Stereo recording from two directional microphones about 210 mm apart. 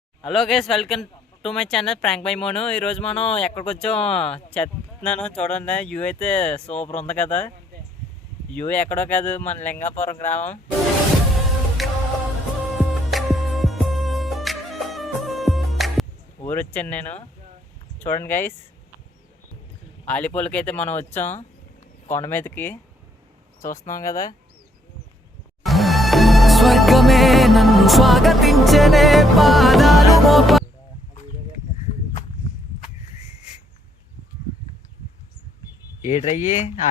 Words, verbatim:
Hello guys, welcome to my channel prank by Monu. ఈరోజు మనం ఎక్కడికి వచ్చాం చెప్తున్నాను చూడండి. వ్యూ అయితే సూపర్ ఉంది కదా. వ్యూ ఎక్కడో కాదు, మన లింగాపురం గ్రామం. ఊరు వచ్చాను నేను. చూడండి గైస్, ఆలిపూలకి అయితే మనం వచ్చాం కొండ మీదకి. చూస్తున్నాం కదా, స్వర్గమే నన్ను స్వాగతించనే పాదాలు మోప. ఏట్రయ్యి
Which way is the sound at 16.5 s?
10° left (ahead or behind).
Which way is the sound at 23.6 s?
40° left (ahead or behind).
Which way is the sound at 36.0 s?
30° left (ahead or behind).